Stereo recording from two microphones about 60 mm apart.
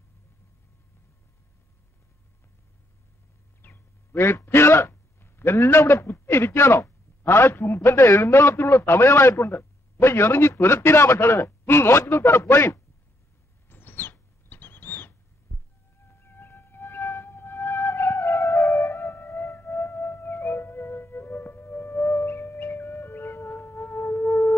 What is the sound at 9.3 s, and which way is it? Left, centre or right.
A man's voice, left.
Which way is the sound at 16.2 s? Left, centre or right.
Left.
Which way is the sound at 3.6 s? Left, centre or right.
Left.